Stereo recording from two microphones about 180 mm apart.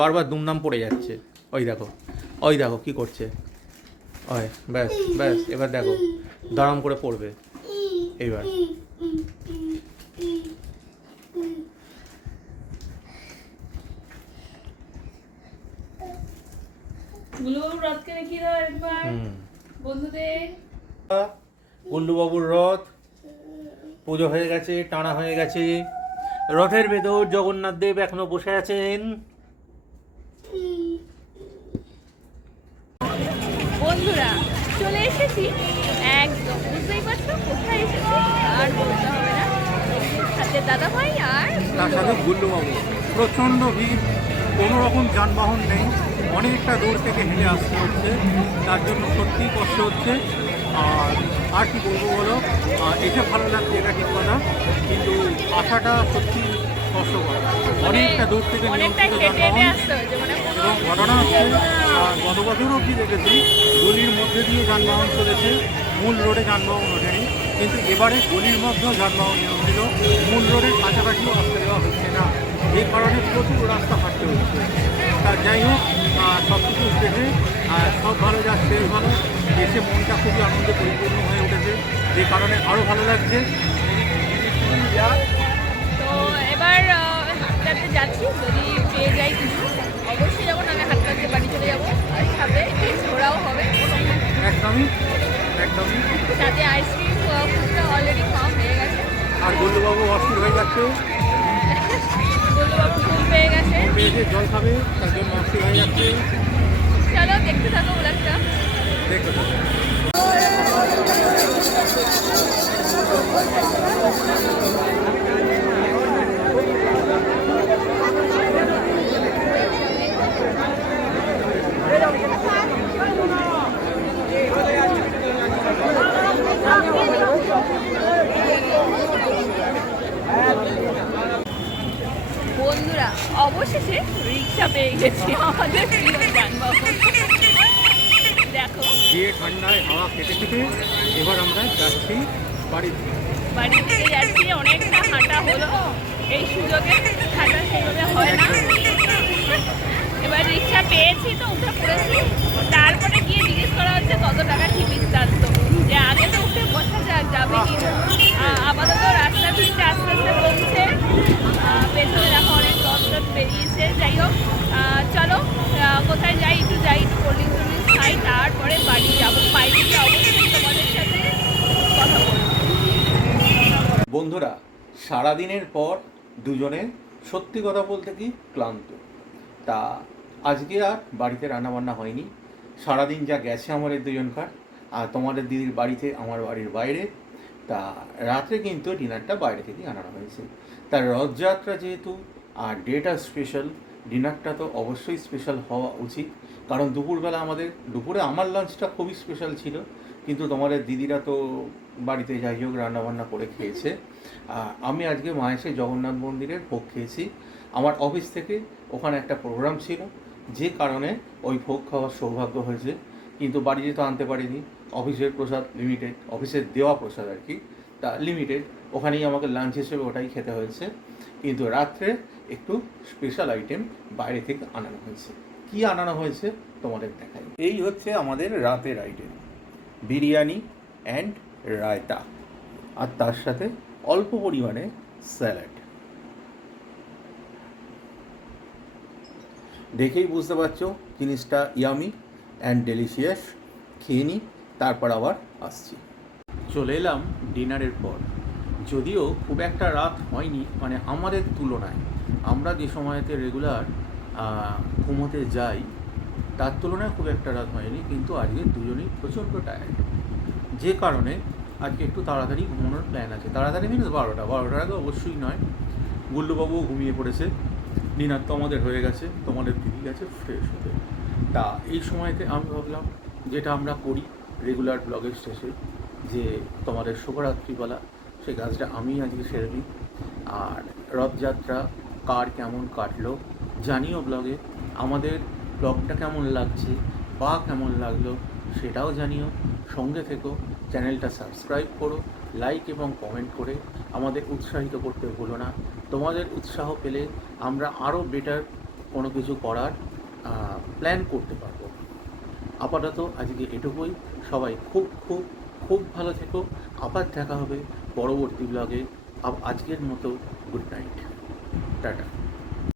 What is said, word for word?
বারবার দুমদাম পড়ে যাচ্ছে। ওই দেখো ওই দেখো কি করছে, ওই ব্যাস ব্যাস এবার দেখো দাঁড়াম করে পড়বে এইবার। কুন্ডুবাবুর রথ পুজো হয়ে গেছে, টানা হয়ে গেছে। রথের ভেতর জগন্নাথ দেব এখনো বসে আছেন। বন্ধুরা চলে এসেছি, একদম বুঝতেই পারছো কোথায় এসেছি, আর বলতে হবে না। সাথে দাদা ভাই আর তার সাথে গুল্লুবাবু। প্রচণ্ড ভিড়, কোনো রকম যানবাহন নেই, অনেকটা দূর থেকে হেঁটে আসতে হচ্ছে, তার জন্য সত্যিই কষ্ট হচ্ছে। আর আর কি বলবো বলো, এসে ভালো লাগছে এটা ঠিক কথা, কিন্তু আসাটা সত্যি কষ্টকর। অনেকটা দূর থেকে নিয়ন্ত্রিত যানবাহন এবং ঘটনা হচ্ছে গত বছরও অবধি দেখেছি গলির মধ্যে দিয়ে যানবাহন চলেছে, মূল রোডে যানবাহন ওঠেনি, কিন্তু এবারে গলির মধ্যেও যানবাহন নিয়ন্ত্রিত, মূল রোডের কাছাকাছিও আসতে দেওয়া হচ্ছে না, এই কারণে প্রচুর রাস্তা হাঁটতে হচ্ছে। তা যাই হোক, সব কিছু দেখে সব ভালো যাচ্ছে, ভালো এসে মনটা খুবই আনন্দে পরিপূর্ণ হয়ে উঠেছে, যে কারণে আরও ভালো লাগছে। তো এবার হাঁটতে যাচ্ছি, যদি পেয়ে যাই কিছু অবশ্যই যাবো, না আমি হাঁটতে বাড়ি চলে যাবো, আর সাথে ঘোরাও হবে। একদমই একদমই সাথে আইসক্রিম ফুডটা অলরেডি খাওয়া হয়ে গেছে, আর গোল্লুবাবু অস্থির হয়ে যাচ্ছে, গোল্লুবাবু ঘুম পেয়ে গেছে, জল খাবে তার জন্য অস্থির হয়ে যাচ্ছে। চলো দেখতে থাকো ব্লগটা, দেখতে থাকো। বন্ধুরা অবশেষে রিক্সা পেয়ে গেছি, আমাদের প্রিয় যানবাহন। দেখো গিয়ে ঠান্ডায় হাওয়া খেতে খেতে এবার আমরা যাচ্ছি বাড়িতে, বাড়ি থেকে যাচ্ছি। অনেকটা হাঁটা হলো, এই সুযোগে হাঁটা সেভাবে হয় না। এবার রিক্সা পেয়েছি তো উঠে পড়েছি, তারপরে গিয়ে জিজ্ঞেস করা হচ্ছে কত টাকা কি বৃত্তান্ত, যে আগে তো উঠে বসা যাক যাবে কি। আপাতত রাস্তা ভিড়টা আস্তে আস্তে কমছে, পেছনে দেখো অনেক রথ রথ বেরিয়েছে। যাই হোক চলো কোথায় যাই, একটু যাই, একটু কোল্ড ড্রিঙ্কস টোল্ড ড্রিঙ্কস খাই, তারপরে বাড়ি যাবো। বাইরে গিয়ে অবশ্যই তোমাদের সাথে কথা বলবো। বন্ধুরা সারাদিনের পর দুজনে সত্যি কথা বলতে কি ক্লান্ত। তা আজকে আর বাড়িতে রান্নাবান্না হয়নি, সারাদিন যা গেছে আমাদের দুজনকার, আর তোমাদের দিদির বাড়িতে আমার বাড়ির বাইরে। তা রাত্রে কিন্তু ডিনারটা বাইরে থেকেই আনানো হয়েছে। তার রথযাত্রা যেহেতু আর ডেটা স্পেশাল, ডিনারটা তো অবশ্যই স্পেশাল হওয়া উচিত। কারণ দুপুরবেলা আমাদের দুপুরে আমার লাঞ্চটা খুবই স্পেশাল ছিল, কিন্তু তোমাদের দিদিরা তো বাড়িতে যাই হোক রান্নাবান্না করে খেয়েছে। আমি আজকে মাহেশে জগন্নাথ মন্দিরের ভোগ খেয়েছি। আমার অফিস থেকে ওখানে একটা প্রোগ্রাম ছিল, যে কারণে ওই ভোগ খাওয়ার সৌভাগ্য হয়েছে, কিন্তু বাড়িতে তো আনতে পারিনি। অফিসের প্রসাদ লিমিটেড, অফিসের দেওয়া প্রসাদ আর কি, তা লিমিটেড, ওখানেই আমাকে লাঞ্চ হিসেবে ওটাই খেতে হয়েছে। কিন্তু রাত্রে একটু স্পেশাল আইটেম বাইরে থেকে আনানো হয়েছে। কি আনানো হয়েছে তোমাদের দেখাই। এই হচ্ছে আমাদের রাতের আইটেম, বিরিয়ানি অ্যান্ড রায়তা, আর তার সাথে অল্প পরিমাণে স্যালাড। দেখেই বুঝতে পারছো জিনিসটা ইয়ামি অ্যান্ড ডেলিশিয়াস। খেয়ে নিই, তারপর আবার আসছি। চলে এলাম ডিনারের পর। যদিও খুব একটা রাত হয়নি, মানে আমাদের তুলনায়, আমরা যে সময়তে রেগুলার ঘুমোতে যাই তার তুলনায় খুব একটা রাত হয়নি, কিন্তু আজকে দুজনেই প্রচণ্ড টায়ার্ড, যে কারণে আজকে একটু তাড়াতাড়ি ঘুমানোর প্ল্যান আছে। তাড়াতাড়ি মিনস বারোটা বারোটার আগে অবশ্যই নয়। গুল্লুবাবুও ঘুমিয়ে পড়েছে, ডিনার তো আমাদের হয়ে গেছে, তোমাদের দিদি গেছে ফ্রেশ হতে। তা এই সময়তে আমি ভাবলাম যেটা আমরা করি রেগুলার ব্লগের শেষে, যে তোমাদের শুভরাত্রিবেলা, সেই কাজটা আমি আজকে সেরে নিই। আর রথযাত্রা কার কেমন কাটলো জানিও ব্লগে, আমাদের ব্লগটা কেমন লাগছে বা কেমন লাগলো সেটাও জানিও। সঙ্গে থেকো, চ্যানেলটা সাবস্ক্রাইব করো, লাইক এবং কমেন্ট করে আমাদের উৎসাহিত করতে ভুলো না। তোমাদের উৎসাহ পেলে আমরা আরও বেটার কোনো কিছু করার প্ল্যান করতে পারবো। আপাতত আজকে এটুকুই। সবাই খুব খুব খুব ভালো থেকো। আবার দেখা হবে পরবর্তী ব্লগে। আজকের মতো গুড নাইট, টাটা।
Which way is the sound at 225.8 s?
5° left (ahead or behind).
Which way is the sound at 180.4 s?
Centre (ahead or behind).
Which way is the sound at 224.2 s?
5° left (ahead or behind).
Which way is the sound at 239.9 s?
20° left (ahead or behind).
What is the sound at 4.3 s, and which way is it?
Speech, 5° right (ahead or behind).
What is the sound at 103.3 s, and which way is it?
Vehicle, 5° left (ahead or behind).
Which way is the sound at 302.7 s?
5° left (ahead or behind).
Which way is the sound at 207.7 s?
5° left (ahead or behind).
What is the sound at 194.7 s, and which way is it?
Speech, centre (ahead or behind).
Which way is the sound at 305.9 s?
5° left (ahead or behind).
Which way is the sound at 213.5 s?
5° left (ahead or behind).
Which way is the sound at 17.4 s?
35° right (ahead or behind).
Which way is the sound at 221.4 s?
Centre (ahead or behind).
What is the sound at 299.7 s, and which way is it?
Speech, 5° left (ahead or behind).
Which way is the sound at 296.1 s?
5° left (ahead or behind).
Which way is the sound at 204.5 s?
5° left (ahead or behind).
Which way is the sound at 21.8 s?
10° right (ahead or behind).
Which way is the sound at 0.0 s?
5° left (ahead or behind).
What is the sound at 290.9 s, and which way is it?
Speech, 5° left (ahead or behind).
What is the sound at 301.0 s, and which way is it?
Speech, 5° left (ahead or behind).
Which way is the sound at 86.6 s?
5° left (ahead or behind).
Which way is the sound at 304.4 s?
5° left (ahead or behind).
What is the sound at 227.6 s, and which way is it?
Speech, 10° left (ahead or behind).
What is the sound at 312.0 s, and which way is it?
Speech, 5° left (ahead or behind).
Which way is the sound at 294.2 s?
5° left (ahead or behind).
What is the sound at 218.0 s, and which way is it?
Speech, centre (ahead or behind).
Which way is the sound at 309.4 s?
5° left (ahead or behind).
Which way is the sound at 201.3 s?
5° left (ahead or behind).